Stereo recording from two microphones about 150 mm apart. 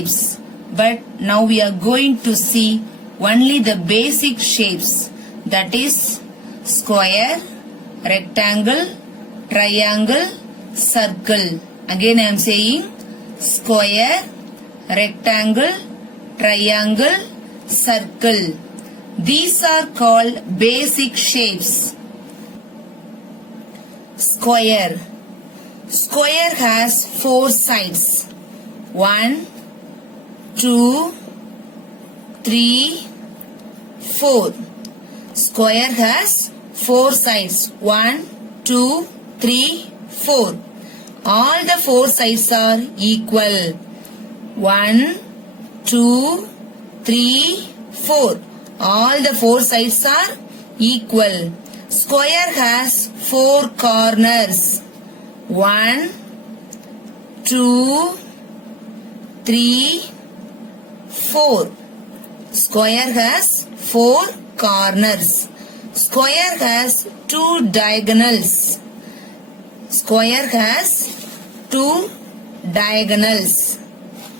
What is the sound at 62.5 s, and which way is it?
Speech, 80° right.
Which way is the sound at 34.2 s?
75° right (ahead or behind).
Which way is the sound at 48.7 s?
75° right (ahead or behind).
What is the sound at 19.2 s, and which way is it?
Speech, 65° right (ahead or behind).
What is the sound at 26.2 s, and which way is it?
A woman's voice, 70° right (ahead or behind).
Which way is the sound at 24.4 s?
65° right (ahead or behind).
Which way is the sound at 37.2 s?
70° right (ahead or behind).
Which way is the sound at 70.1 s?
75° right (ahead or behind).